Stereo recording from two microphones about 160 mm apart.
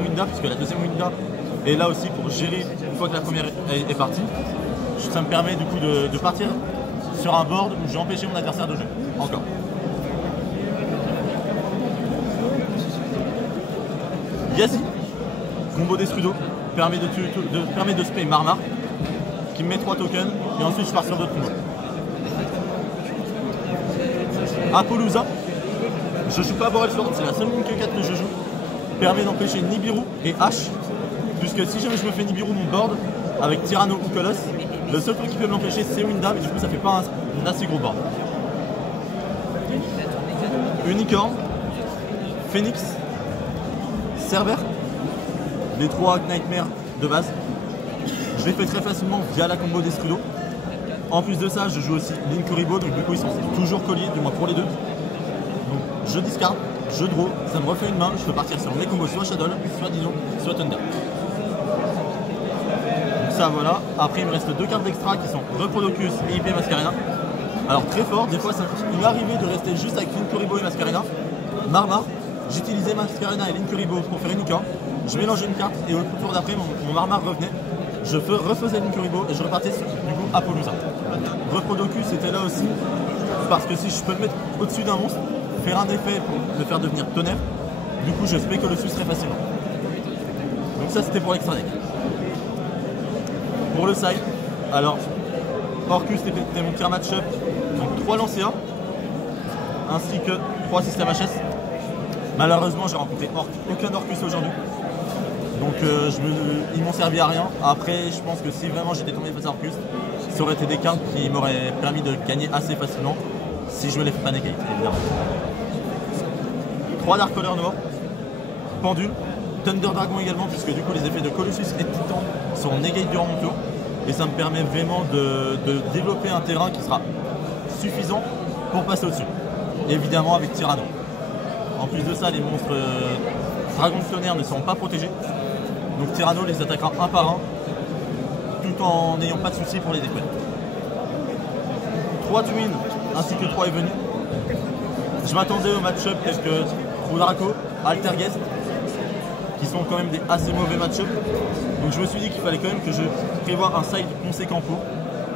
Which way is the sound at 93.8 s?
15° left (ahead or behind).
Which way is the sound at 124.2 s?
15° left (ahead or behind).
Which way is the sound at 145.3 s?
10° left (ahead or behind).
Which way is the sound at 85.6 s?
20° left (ahead or behind).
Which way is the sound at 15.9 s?
10° left (ahead or behind).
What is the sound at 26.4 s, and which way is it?
A man's voice, 5° left (ahead or behind).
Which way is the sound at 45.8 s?
15° left (ahead or behind).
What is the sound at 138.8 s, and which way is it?
Speech, 20° left (ahead or behind).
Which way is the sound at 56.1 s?
30° left (ahead or behind).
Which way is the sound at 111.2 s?
15° left (ahead or behind).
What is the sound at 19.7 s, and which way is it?
A man's voice, 10° left (ahead or behind).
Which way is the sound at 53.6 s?
30° left (ahead or behind).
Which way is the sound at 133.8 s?
10° left (ahead or behind).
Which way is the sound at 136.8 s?
10° left (ahead or behind).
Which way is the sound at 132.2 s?
15° left (ahead or behind).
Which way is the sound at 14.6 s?
5° left (ahead or behind).